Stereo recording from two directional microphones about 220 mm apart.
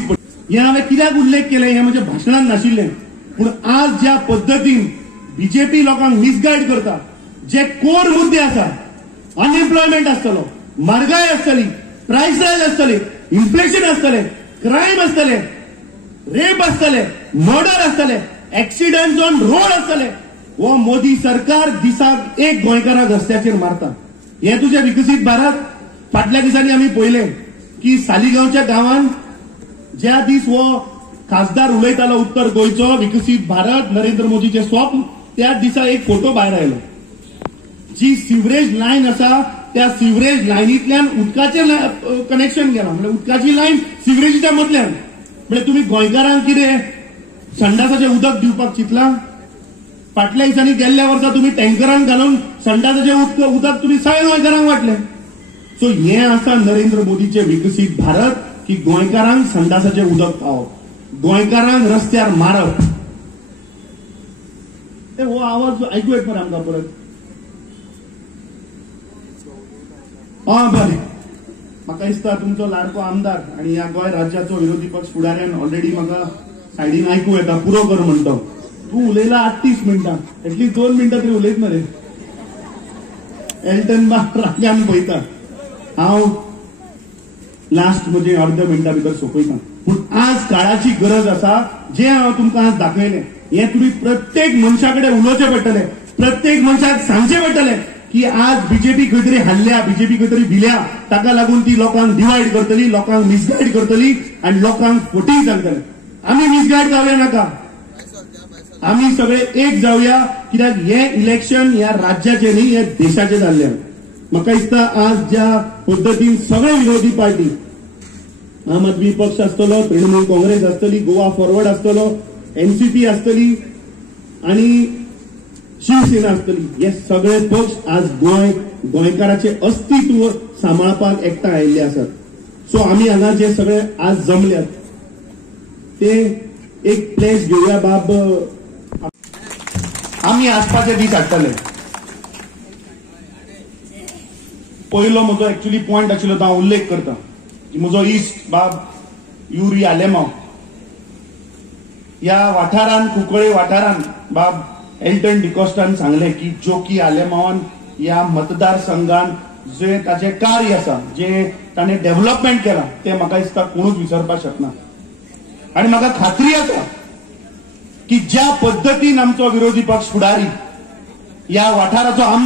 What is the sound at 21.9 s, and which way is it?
A man's voice, 35° right (ahead or behind).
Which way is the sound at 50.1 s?
35° right (ahead or behind).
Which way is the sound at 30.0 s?
35° right (ahead or behind).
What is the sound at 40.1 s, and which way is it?
A man's voice, 40° right (ahead or behind).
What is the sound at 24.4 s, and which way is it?
A man's voice, 35° right (ahead or behind).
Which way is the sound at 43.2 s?
35° right (ahead or behind).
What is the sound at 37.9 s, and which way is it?
A man's voice, 40° right (ahead or behind).